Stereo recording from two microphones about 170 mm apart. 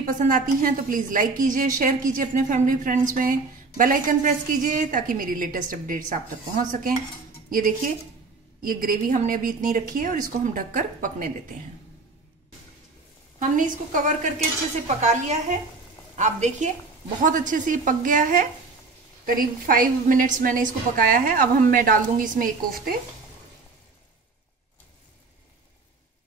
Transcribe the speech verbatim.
पसंद आती हैं तो प्लीज लाइक कीजिए, शेयर कीजिए अपने फैमिली फ्रेंड्स में, बेल आइकन प्रेस कीजिए ताकि मेरी लेटेस्ट अपडेट्स आप तक पहुंच सकें। ये देखिए, ये ग्रेवी हमने अभी इतनी रखी है और इसको हम ढककर पकने देते हैं। हमने इसको कवर करके अच्छे से पका लिया है। आप देखिए बहुत अच्छे से पक गया है। करीब फाइव मिनट्स मैंने इसको पकाया है। अब हम मैं डाल दूंगी इसमें एक कोफ्ते।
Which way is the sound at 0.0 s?
55° right (ahead or behind).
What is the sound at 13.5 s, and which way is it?
A woman's voice, 50° right (ahead or behind).